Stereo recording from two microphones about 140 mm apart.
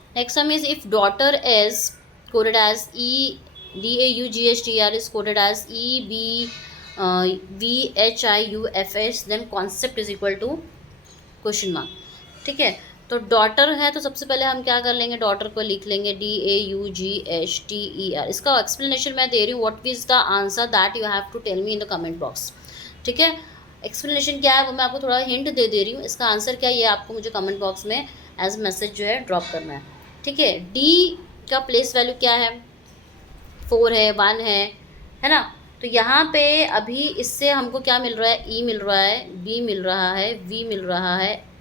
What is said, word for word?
Next sum is if daughter is quoted as E D A U G H T R is quoted as E B uh, V H I U F S, then concept is equal to question mark. ठीक है, तो daughter है तो सबसे पहले हम क्या कर लेंगे, डॉटर को लिख लेंगे D A you ji H T E R. इसका एक्सप्लेनेशन मैं दे रही हूँ. What is the answer that you have to tell me in the comment box. ठीक है, एक्सप्लेनेशन क्या है वो मैं आपको थोड़ा हिंट दे दे रही हूँ. इसका आंसर क्या है ये आपको मुझे कमेंट बॉक्स में एज मैसेज जो है ड्रॉप करना है. ठीक है, डी का प्लेस वैल्यू क्या है, फोर है, वन है, है ना. तो यहाँ पे अभी इससे हमको क्या मिल रहा है, ई मिल रहा है, बी मिल रहा है, वी मिल रहा है,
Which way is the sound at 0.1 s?
35° left (ahead or behind).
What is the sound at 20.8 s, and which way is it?
A woman's voice, 25° left (ahead or behind).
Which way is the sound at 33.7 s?
30° left (ahead or behind).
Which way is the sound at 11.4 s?
25° left (ahead or behind).